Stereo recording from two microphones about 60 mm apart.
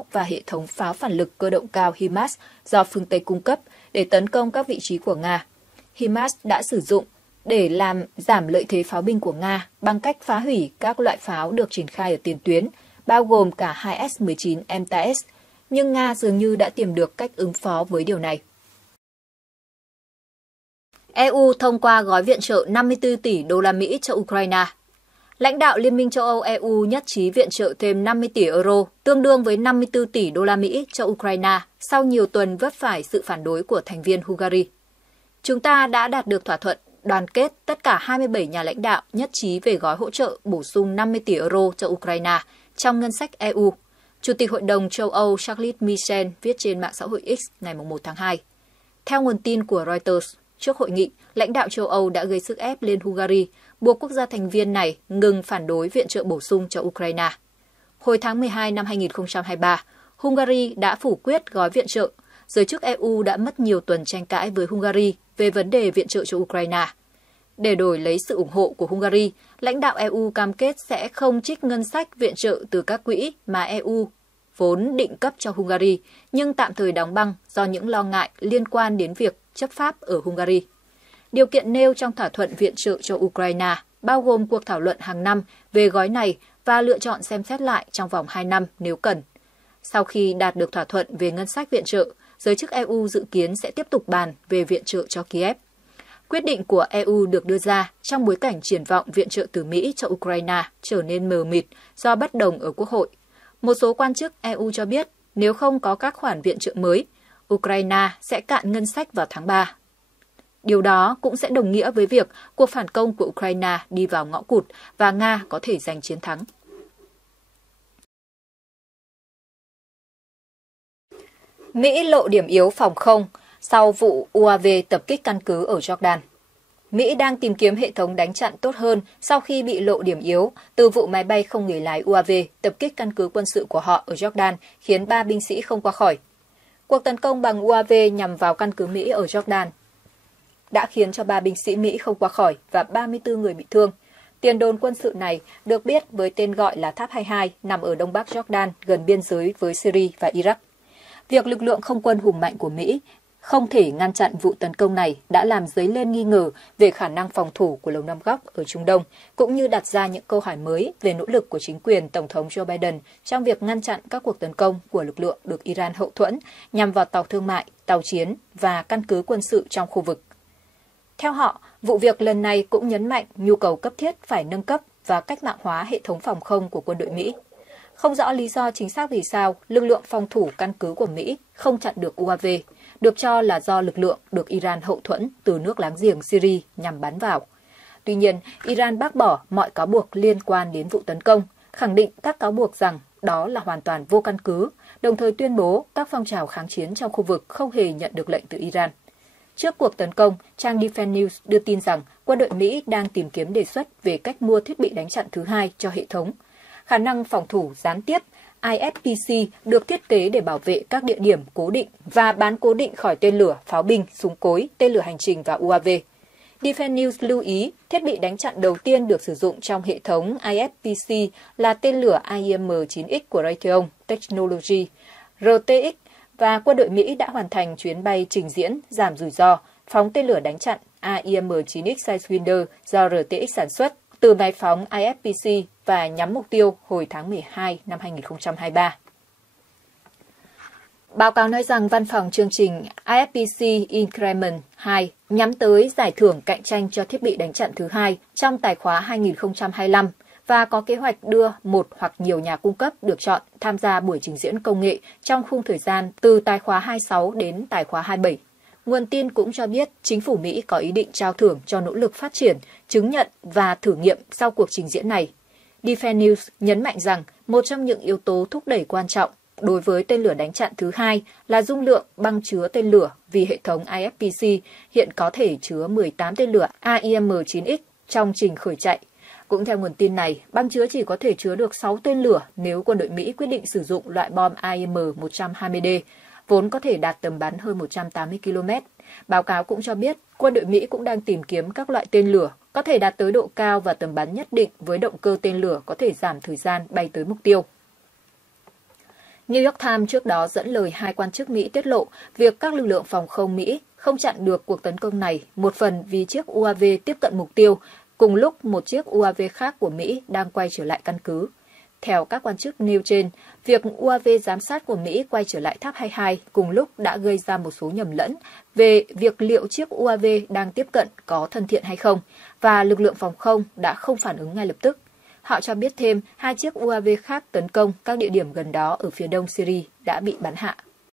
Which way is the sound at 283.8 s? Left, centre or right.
Right.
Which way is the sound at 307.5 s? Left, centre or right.
Right.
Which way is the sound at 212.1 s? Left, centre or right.
Centre.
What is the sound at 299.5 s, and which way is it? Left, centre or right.
Speech, right.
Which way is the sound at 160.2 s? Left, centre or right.
Centre.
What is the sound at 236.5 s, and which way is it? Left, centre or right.
A woman's voice, centre.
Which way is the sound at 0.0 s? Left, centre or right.
Centre.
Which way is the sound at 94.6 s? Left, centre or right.
Centre.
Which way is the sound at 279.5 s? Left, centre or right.
Right.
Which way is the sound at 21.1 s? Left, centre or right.
Centre.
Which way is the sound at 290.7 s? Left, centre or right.
Centre.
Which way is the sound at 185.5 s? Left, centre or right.
Centre.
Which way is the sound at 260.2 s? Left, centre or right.
Centre.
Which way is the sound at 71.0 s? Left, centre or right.
Centre.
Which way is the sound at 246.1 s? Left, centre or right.
Centre.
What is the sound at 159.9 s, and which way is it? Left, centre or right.
A woman's voice, right.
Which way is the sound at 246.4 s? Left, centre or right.
Right.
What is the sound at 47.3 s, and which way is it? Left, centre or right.
Speech, centre.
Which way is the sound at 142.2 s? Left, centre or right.
Centre.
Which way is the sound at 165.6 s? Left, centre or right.
Centre.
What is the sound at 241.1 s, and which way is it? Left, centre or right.
A woman's voice, centre.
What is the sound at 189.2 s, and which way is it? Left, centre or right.
A woman's voice, right.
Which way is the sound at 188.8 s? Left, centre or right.
Right.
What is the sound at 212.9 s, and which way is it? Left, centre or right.
Speech, centre.